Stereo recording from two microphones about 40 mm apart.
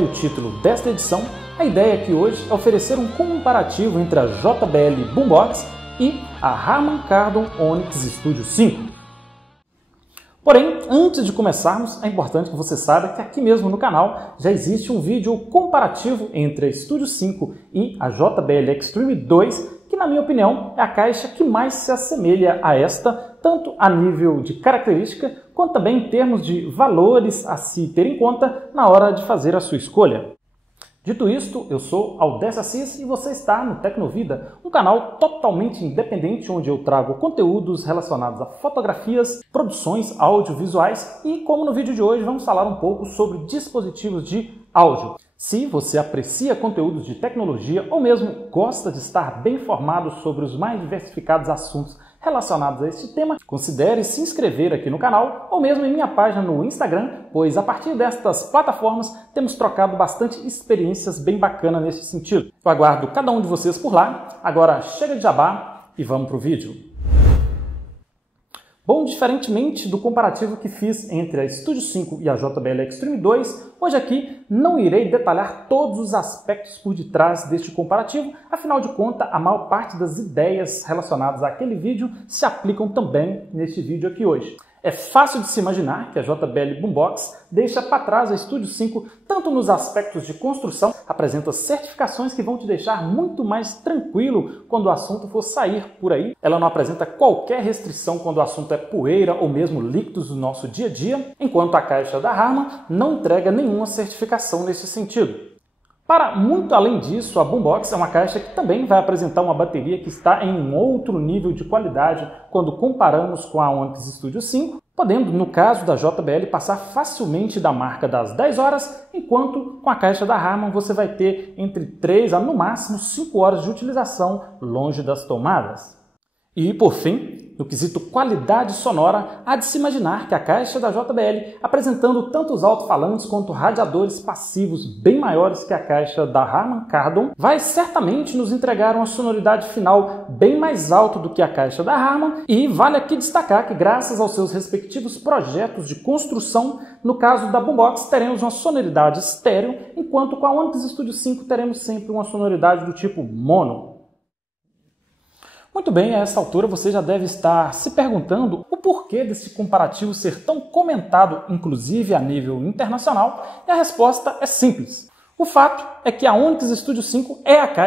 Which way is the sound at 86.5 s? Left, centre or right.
Right.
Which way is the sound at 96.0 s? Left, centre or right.
Right.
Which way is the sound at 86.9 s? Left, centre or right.
Right.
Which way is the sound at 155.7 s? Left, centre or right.
Right.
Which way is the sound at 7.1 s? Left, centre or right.
Right.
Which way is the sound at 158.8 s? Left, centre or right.
Right.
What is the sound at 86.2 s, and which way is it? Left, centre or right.
Speech, right.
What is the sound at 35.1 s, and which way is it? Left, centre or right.
Speech, right.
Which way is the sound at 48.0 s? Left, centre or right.
Right.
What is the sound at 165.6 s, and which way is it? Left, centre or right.
Speech, right.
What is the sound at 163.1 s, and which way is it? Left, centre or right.
Speech, right.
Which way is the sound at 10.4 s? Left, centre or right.
Right.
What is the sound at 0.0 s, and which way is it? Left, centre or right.
A woman's voice, right.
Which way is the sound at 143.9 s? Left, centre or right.
Right.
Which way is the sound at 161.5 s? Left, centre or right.
Right.